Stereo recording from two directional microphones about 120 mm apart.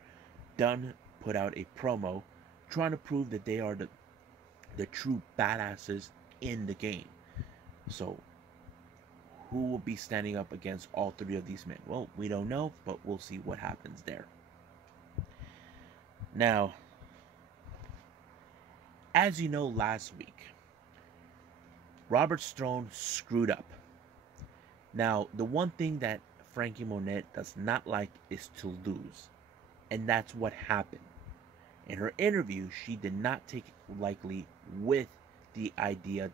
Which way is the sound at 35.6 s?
10° right (ahead or behind).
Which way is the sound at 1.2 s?
15° right (ahead or behind).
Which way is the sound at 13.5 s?
20° right (ahead or behind).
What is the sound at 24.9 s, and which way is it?
Speech, 10° right (ahead or behind).